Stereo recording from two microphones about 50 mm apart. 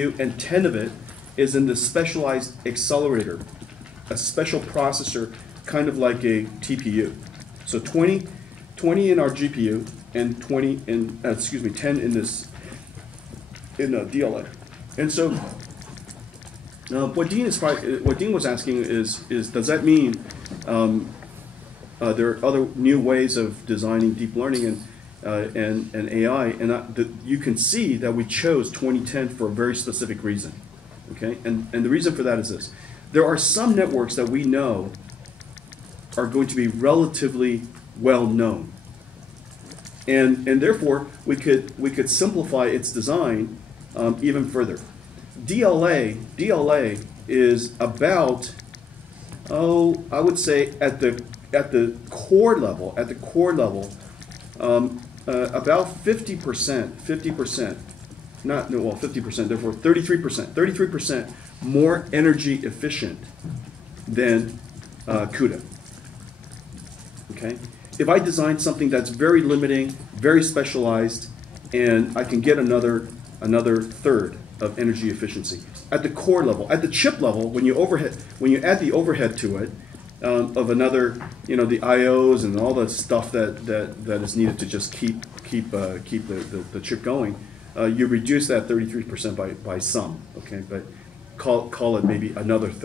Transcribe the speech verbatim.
And ten of it is in the specialized accelerator, a special processor, kind of like a T P U. So twenty, twenty in our G P U and twenty in, uh, excuse me, ten in this, in a D L A. And so uh, what Dean is what Dean was asking is, is does that mean um, uh, there are other new ways of designing deep learning and Uh, and, and A I, and I, the, you can see that we chose twenty ten for a very specific reason, okay? And, and the reason for that is this. There are some networks that we know are going to be relatively well known, and, and therefore we could, we could simplify its design um, even further. D L A, D L A is about, oh, I would say at the, at the core level, at the core level, um, Uh, about fifty percent, fifty percent, not, no, well, fifty percent, therefore thirty-three percent, thirty-three percent more energy efficient than uh, CUDA. Okay? If I design something that's very limiting, very specialized, and I can get another, another third of energy efficiency. At the core level, at the chip level, when you overhead, when you add the overhead to it, Um, of another, you know, the I Os and all the stuff that, that, that is needed to just keep keep uh, keep the, the, the chip going, uh, you reduce that thirty-three percent by, by some, okay? But call call it maybe another third.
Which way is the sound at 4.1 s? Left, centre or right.
Centre.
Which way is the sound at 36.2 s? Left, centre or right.
Right.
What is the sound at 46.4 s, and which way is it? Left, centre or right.
Speech, right.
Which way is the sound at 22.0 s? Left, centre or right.
Right.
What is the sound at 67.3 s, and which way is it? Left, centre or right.
Speech, right.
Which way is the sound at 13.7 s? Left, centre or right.
Right.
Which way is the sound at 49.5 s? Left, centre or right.
Right.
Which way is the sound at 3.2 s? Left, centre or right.
Right.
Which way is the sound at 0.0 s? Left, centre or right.
Right.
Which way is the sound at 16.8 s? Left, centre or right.
Right.